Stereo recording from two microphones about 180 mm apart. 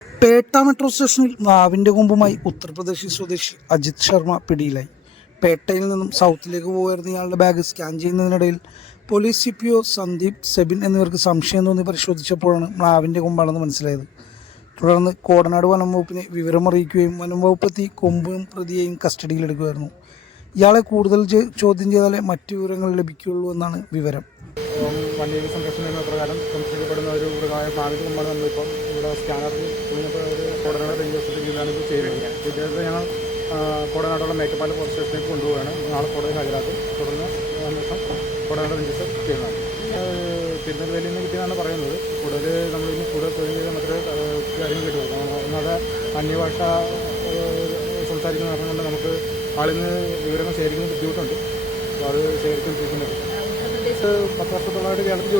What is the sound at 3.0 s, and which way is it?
Speech, 35° left (ahead or behind).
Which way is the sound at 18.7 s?
30° left (ahead or behind).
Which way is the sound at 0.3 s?
Centre (ahead or behind).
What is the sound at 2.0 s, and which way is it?
A man's voice, 20° left (ahead or behind).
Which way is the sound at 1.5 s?
35° left (ahead or behind).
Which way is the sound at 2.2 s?
35° left (ahead or behind).